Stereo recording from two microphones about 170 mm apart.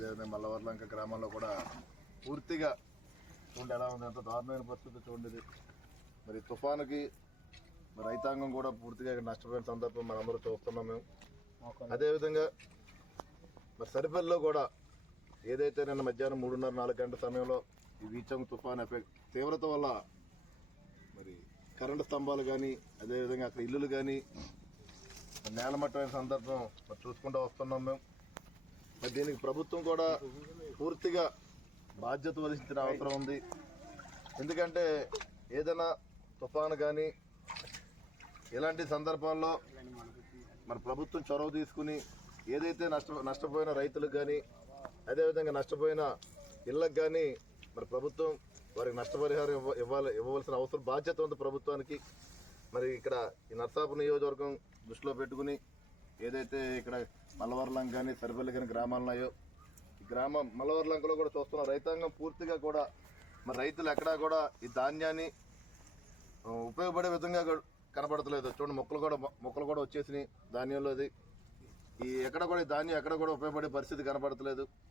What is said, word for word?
మల్లవర్లంక గ్రామంలో కూడా పూర్తిగా చూడండి ఎలా ఉంది, అంత దారుణమైన పరిస్థితి చూడండి. మరి తుఫానుకి రైతాంగం కూడా పూర్తిగా నష్టపోయిన సందర్భం మనందరూ చూస్తున్నాం మేము. అదేవిధంగా మరి సరిపల్లిలో కూడా ఏదైతే నిన్న మధ్యాహ్నం మూడున్నర నాలుగు గంటల సమయంలో ఈ వీచంగ్ తుఫాన్ ఎఫెక్ట్ తీవ్రత వల్ల మరి కరెంటు స్తంభాలు కానీ అదేవిధంగా అక్కడ ఇల్లులు కానీ నేలమట్టమైన సందర్భం మరి చూసుకుంటూ వస్తున్నాం మేము. మరి దీనికి ప్రభుత్వం కూడా పూర్తిగా బాధ్యత వహించిన అవసరం ఉంది. ఎందుకంటే ఏదైనా తుఫాను కానీ ఇలాంటి సందర్భాల్లో మన ప్రభుత్వం చొరవ తీసుకుని ఏదైతే నష్ట నష్టపోయిన రైతులకు కానీ అదేవిధంగా నష్టపోయిన ఇళ్ళకు కానీ మరి ప్రభుత్వం వారికి నష్టపరిహారం ఇవ్వ ఇవ్వాలి ఇవ్వవలసిన అవసరం బాధ్యత ఉంది ప్రభుత్వానికి. మరి ఇక్కడ ఈ నర్సాపురం నియోజకవర్గం దృష్టిలో పెట్టుకుని ఏదైతే ఇక్కడ మల్లవర్లంక కానీ సరిపల్లి కానీ గ్రామాలు ఉన్నాయో ఈ గ్రామం మల్లవర్లంకలో కూడా చూస్తున్న రైతాంగం పూర్తిగా కూడా మరి రైతులు ఎక్కడా కూడా ఈ ధాన్యాన్ని ఉపయోగపడే విధంగా కనపడతలేదు. చూడండి మొక్కలు కూడా మొక్కలు కూడా వచ్చేసినాయి ధాన్యంలో. అది ఈ ఎక్కడ కూడా ఈ ధాన్యం ఎక్కడ కూడా ఉపయోగపడే పరిస్థితి కనపడతలేదు.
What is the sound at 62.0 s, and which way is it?
A man's voice, 30° left (ahead or behind).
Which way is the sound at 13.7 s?
Centre (ahead or behind).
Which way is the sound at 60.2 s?
35° left (ahead or behind).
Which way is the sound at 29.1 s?
10° left (ahead or behind).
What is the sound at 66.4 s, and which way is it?
A man's voice, centre (ahead or behind).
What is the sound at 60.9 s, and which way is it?
Speech, 50° left (ahead or behind).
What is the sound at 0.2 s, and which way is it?
A man's voice, 5° left (ahead or behind).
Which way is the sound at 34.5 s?
5° left (ahead or behind).